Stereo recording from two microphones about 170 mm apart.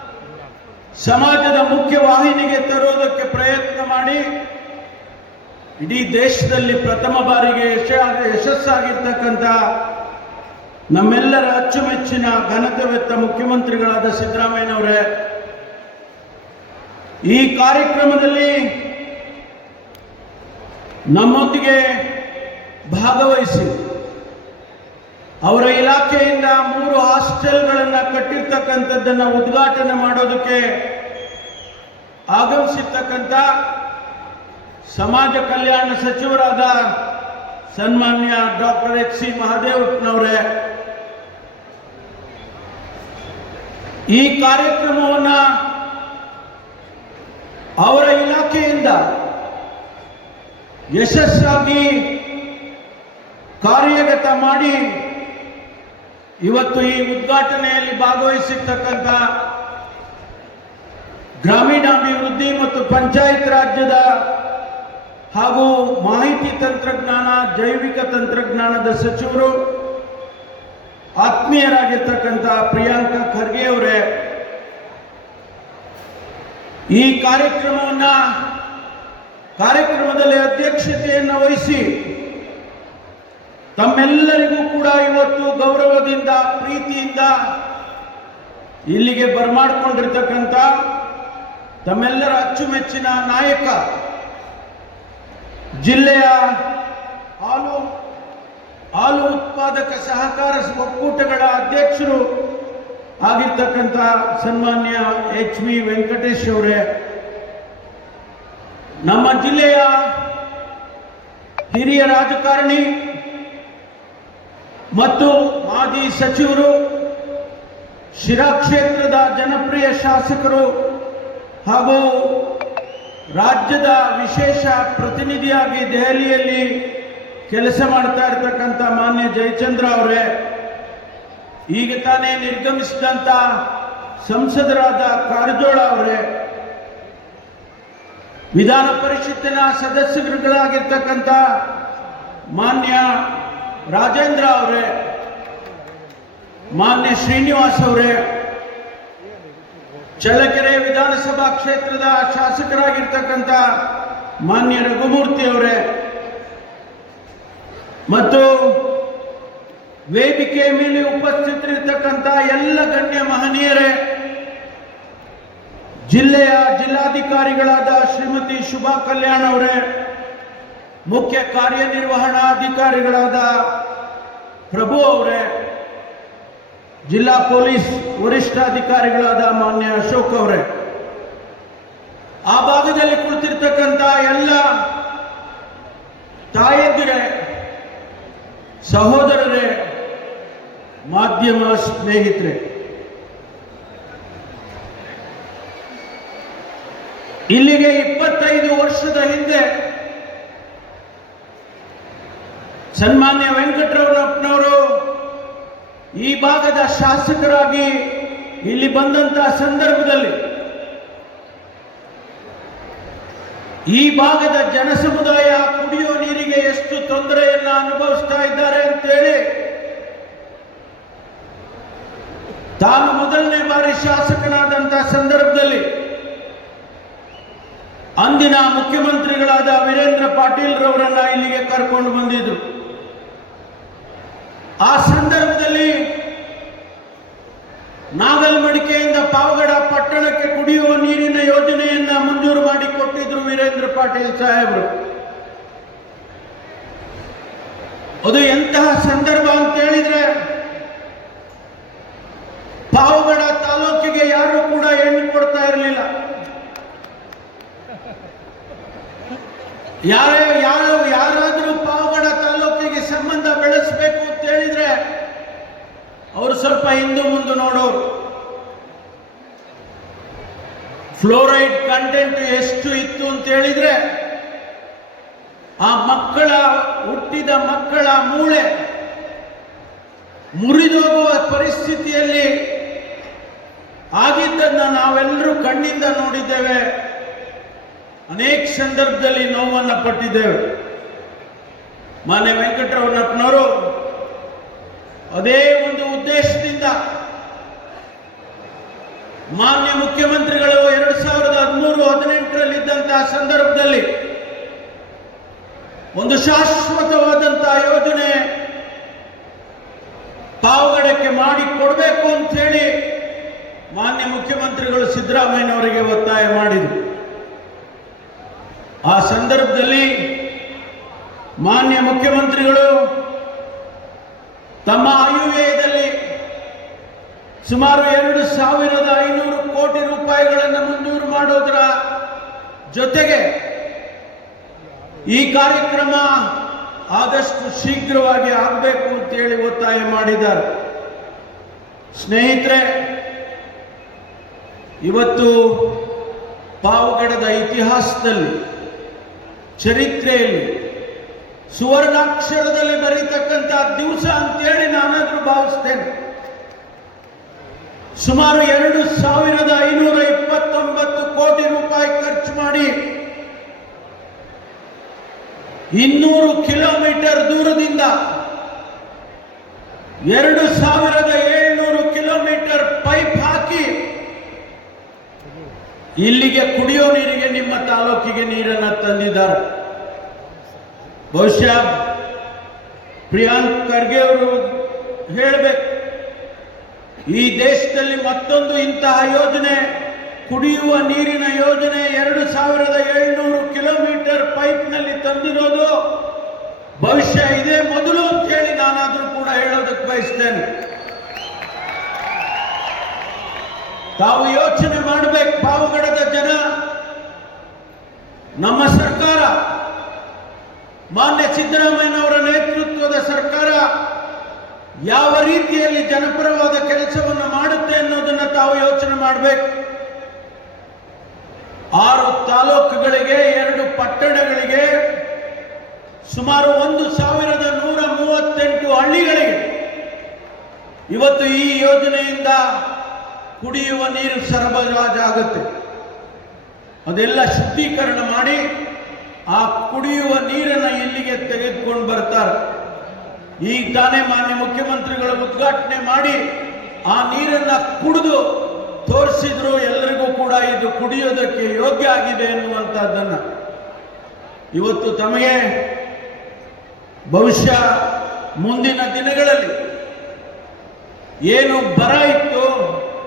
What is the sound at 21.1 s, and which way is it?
A man's voice, 50° left (ahead or behind).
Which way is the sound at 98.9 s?
50° left (ahead or behind).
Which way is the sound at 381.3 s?
55° left (ahead or behind).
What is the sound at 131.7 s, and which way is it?
A man's voice, 55° left (ahead or behind).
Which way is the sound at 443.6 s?
50° left (ahead or behind).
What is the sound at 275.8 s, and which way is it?
A man's voice, 55° left (ahead or behind).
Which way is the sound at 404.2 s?
50° left (ahead or behind).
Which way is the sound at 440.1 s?
50° left (ahead or behind).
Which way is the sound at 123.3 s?
50° left (ahead or behind).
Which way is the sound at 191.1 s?
50° left (ahead or behind).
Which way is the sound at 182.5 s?
50° left (ahead or behind).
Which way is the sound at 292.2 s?
50° left (ahead or behind).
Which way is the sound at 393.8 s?
50° left (ahead or behind).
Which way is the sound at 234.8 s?
50° left (ahead or behind).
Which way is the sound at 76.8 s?
50° left (ahead or behind).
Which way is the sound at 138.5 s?
50° left (ahead or behind).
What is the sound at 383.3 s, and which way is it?
A man's voice, 50° left (ahead or behind).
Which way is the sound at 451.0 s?
50° left (ahead or behind).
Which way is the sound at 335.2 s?
55° left (ahead or behind).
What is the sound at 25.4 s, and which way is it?
A man's voice, 50° left (ahead or behind).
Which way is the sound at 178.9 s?
55° left (ahead or behind).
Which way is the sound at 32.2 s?
50° left (ahead or behind).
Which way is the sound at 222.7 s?
55° left (ahead or behind).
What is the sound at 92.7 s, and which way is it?
A man's voice, 50° left (ahead or behind).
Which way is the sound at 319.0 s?
55° left (ahead or behind).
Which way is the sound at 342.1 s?
50° left (ahead or behind).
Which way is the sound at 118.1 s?
50° left (ahead or behind).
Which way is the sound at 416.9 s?
50° left (ahead or behind).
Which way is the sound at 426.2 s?
50° left (ahead or behind).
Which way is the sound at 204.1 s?
50° left (ahead or behind).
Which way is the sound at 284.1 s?
55° left (ahead or behind).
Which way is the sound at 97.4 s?
55° left (ahead or behind).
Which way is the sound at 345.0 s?
55° left (ahead or behind).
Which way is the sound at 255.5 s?
50° left (ahead or behind).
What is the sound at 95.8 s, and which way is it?
A man's voice, 50° left (ahead or behind).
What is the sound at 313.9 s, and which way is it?
A man's voice, 55° left (ahead or behind).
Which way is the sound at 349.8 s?
50° left (ahead or behind).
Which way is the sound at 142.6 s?
50° left (ahead or behind).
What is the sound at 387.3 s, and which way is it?
A man's voice, 50° left (ahead or behind).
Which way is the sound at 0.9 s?
50° left (ahead or behind).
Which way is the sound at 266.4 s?
50° left (ahead or behind).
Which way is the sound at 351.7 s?
50° left (ahead or behind).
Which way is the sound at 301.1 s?
55° left (ahead or behind).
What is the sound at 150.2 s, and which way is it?
A man's voice, 50° left (ahead or behind).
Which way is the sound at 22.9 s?
50° left (ahead or behind).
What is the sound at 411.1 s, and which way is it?
A man's voice, 55° left (ahead or behind).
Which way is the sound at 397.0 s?
50° left (ahead or behind).